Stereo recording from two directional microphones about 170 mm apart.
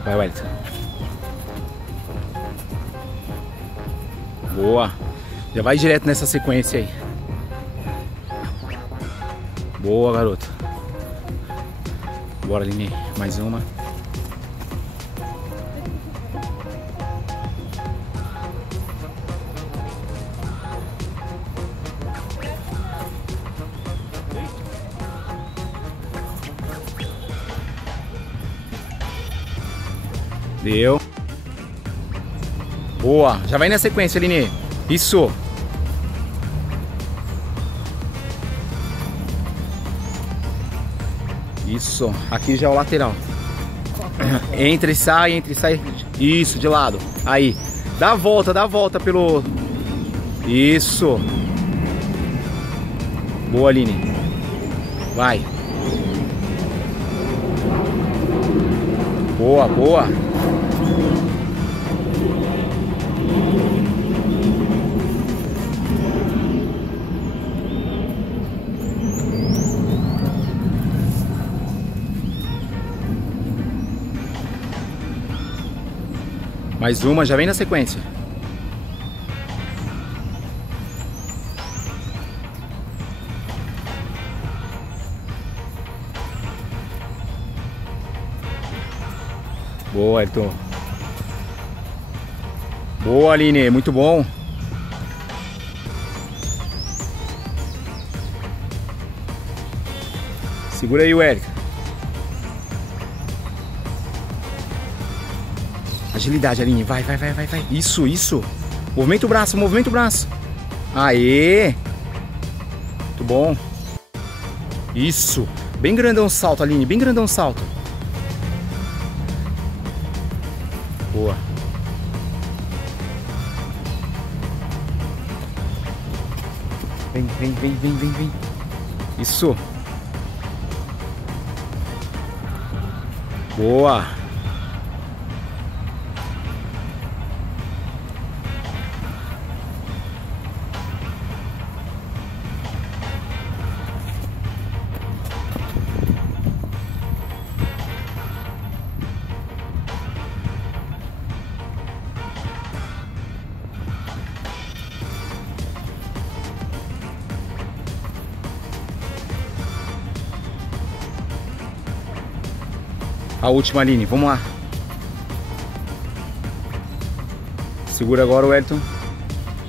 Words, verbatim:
вळवायचं. Boa. Já vai direto nessa sequência aí. Boa, garoto. Bora, Aline. Mais uma. Deu. Boa. Já vai na sequência, Aline. Isso. Isso. Aqui já é o lateral. Entra e sai, entra e sai. Isso, de lado. Aí. Dá a volta, dá a volta pelo... Isso. Boa, Aline. Vai. Boa, boa. Mais uma, já vem na sequência. Boa, Elton. Boa, Aline, muito bom. Segura aí o Érica. Agilidade, Aline. Vai, vai, vai, vai, vai. Isso, isso. Movimenta o braço, movimenta o braço. Aê. Muito bom. Isso. Bem grandão o salto, Aline. Bem grandão o salto. Boa. Vem, vem, vem, vem, vem, vem. Isso. Boa. A última, Aline, vamos lá. Segura agora o Elton.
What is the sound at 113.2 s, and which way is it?
Speech, centre (ahead or behind).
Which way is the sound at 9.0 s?
Centre (ahead or behind).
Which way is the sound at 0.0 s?
Centre (ahead or behind).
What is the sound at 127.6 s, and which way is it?
Speech, 20° left (ahead or behind).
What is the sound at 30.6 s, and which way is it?
Speech, 10° left (ahead or behind).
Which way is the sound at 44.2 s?
5° left (ahead or behind).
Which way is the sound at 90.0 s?
15° left (ahead or behind).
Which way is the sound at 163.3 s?
5° left (ahead or behind).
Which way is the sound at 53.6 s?
5° left (ahead or behind).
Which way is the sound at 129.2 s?
5° left (ahead or behind).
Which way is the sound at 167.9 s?
5° left (ahead or behind).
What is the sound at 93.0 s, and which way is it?
Speech, centre (ahead or behind).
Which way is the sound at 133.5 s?
Centre (ahead or behind).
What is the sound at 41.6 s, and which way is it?
Speech, 5° left (ahead or behind).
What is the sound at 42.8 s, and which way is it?
Speech, 5° left (ahead or behind).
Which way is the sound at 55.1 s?
Centre (ahead or behind).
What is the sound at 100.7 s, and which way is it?
Music, 20° left (ahead or behind).